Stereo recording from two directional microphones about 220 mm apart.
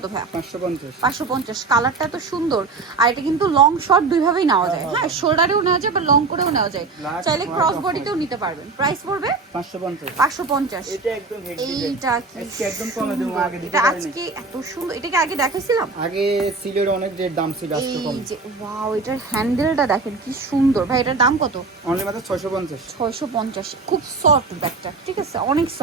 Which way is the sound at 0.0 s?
20° right (ahead or behind).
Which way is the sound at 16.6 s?
40° right (ahead or behind).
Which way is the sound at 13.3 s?
15° right (ahead or behind).